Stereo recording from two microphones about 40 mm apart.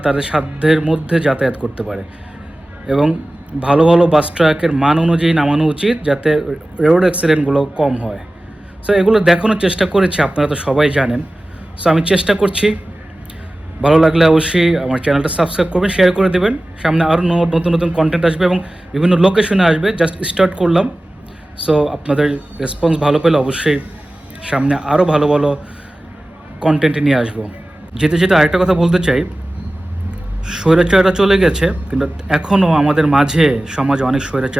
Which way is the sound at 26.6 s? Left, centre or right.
Right.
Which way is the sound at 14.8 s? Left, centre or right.
Right.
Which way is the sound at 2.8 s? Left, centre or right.
Centre.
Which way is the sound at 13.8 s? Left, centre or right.
Right.